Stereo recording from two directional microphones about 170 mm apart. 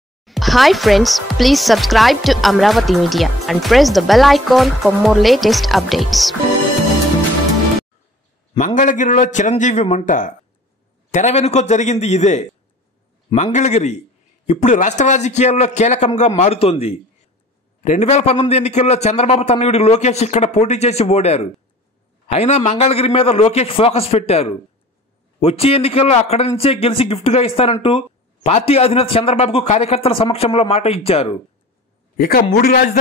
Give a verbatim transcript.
Hi friends, please subscribe to Amravati Media and press the bell icon for more latest updates. మంగళగిరిలో చిరంజీవి మంట. తెర వెనుక జరిగింది ఇదే. మంగళగిరి ఇప్పుడు రాష్ట్ర రాజకీయాల్లో కీలకంగా మారుతోంది. రెండు వేల పంతొమ్మిది ఎన్నికల్లో చంద్రబాబు తనయుడు లోకేష్ ఇక్కడ పోటీ చేసి ఓడారు. అయినా మంగళగిరి మీద లోకేష్ ఫోకస్ పెట్టారు. వచ్చే ఎన్నికల్లో అక్కడి నుంచే గెలిచి గిఫ్ట్గా ఇస్తారంటూ పార్టీ అధినేత చంద్రబాబుకు కార్యకర్తల సమక్షంలో మాట ఇచ్చారు. ఇక మూడు రాజధానులు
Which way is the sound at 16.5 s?
35° left (ahead or behind).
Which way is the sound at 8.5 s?
50° left (ahead or behind).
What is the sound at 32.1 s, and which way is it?
A man's voice, 55° left (ahead or behind).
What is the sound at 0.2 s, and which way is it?
Speech, centre (ahead or behind).